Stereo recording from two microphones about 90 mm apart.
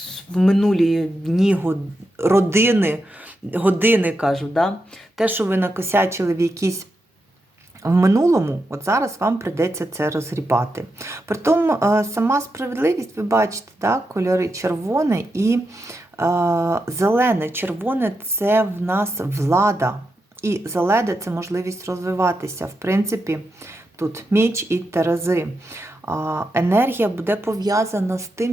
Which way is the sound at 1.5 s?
20° right (ahead or behind).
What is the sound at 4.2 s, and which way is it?
Speech, centre (ahead or behind).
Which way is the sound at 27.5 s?
40° right (ahead or behind).